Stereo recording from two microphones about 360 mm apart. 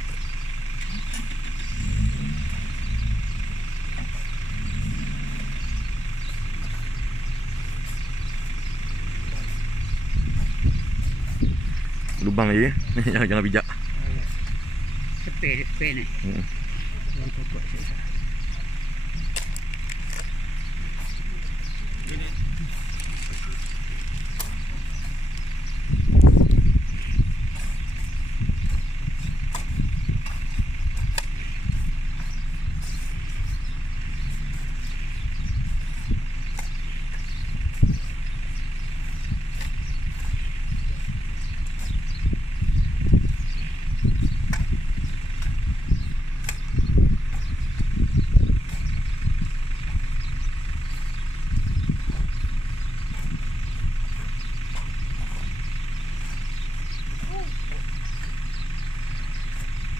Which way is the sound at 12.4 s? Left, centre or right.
Centre.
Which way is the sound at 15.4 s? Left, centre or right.
Left.